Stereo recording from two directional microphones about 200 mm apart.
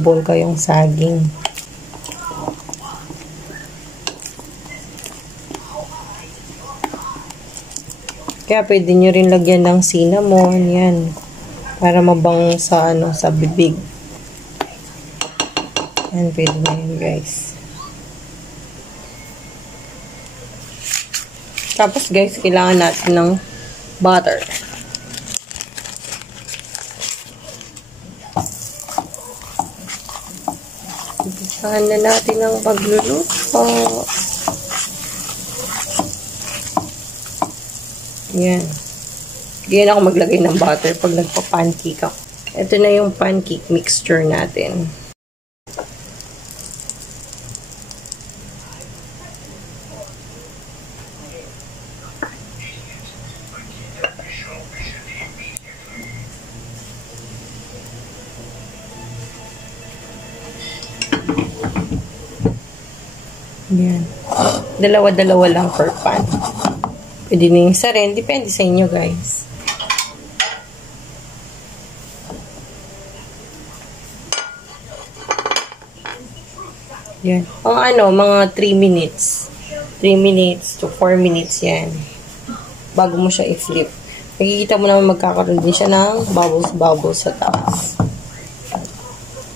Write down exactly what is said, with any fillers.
Bulga yung saging. Kaya pwede nyo rin lagyan ng cinnamon, yan. Para mabango sa, ano, sa bibig. Yan, pwede na yun, guys. Tapos, guys, kailangan natin ng butter. Umpisahan na natin ang pagluluto. Yan. Ganyan ako maglagay ng butter pag nagpa-pancake ako. Ito na yung pancake mixture natin. Yan. Dalawa-dalawa lang per pan. Pwede na yung isa rin. Depende sa inyo, guys. Yan. Ang ano, mga three minutes. three minutes to four minutes yan. Bago mo siya i-flip. Nakikita mo naman magkakaroon din siya ng bubbles-bubbles sa taas.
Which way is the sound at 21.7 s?
5° right (ahead or behind).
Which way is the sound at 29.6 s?
15° left (ahead or behind).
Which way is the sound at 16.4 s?
5° right (ahead or behind).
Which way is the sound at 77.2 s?
10° left (ahead or behind).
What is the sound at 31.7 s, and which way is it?
Speech, centre (ahead or behind).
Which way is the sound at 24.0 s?
5° right (ahead or behind).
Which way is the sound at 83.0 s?
25° left (ahead or behind).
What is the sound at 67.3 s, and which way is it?
Speech, 5° left (ahead or behind).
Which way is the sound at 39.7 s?
Centre (ahead or behind).